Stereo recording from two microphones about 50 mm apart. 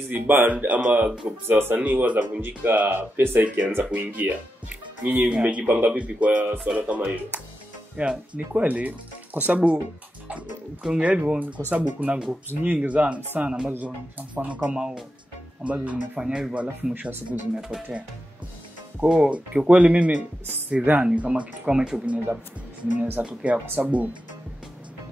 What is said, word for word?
hizi band ama group za wasanii huwa zavunjika pesa ikianza kuingia. Nyinyi yeah. mmejipanga vipi kwa swala kama hilo? Yeah, ni kweli kwa sababu ukiongea hivyo kwa sababu kuna groups nyingi sana sana ambazo ni mfano kama huo ambazo zimefanya hivyo alafu mwisho wa siku zimepotea. Kwa hiyo kweli mimi sidhani kama kitu kama hicho kinaweza kinaweza tokea kwa sababu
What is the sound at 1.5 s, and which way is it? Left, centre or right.
Speech, right.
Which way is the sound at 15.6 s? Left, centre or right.
Right.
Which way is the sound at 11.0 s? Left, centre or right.
Right.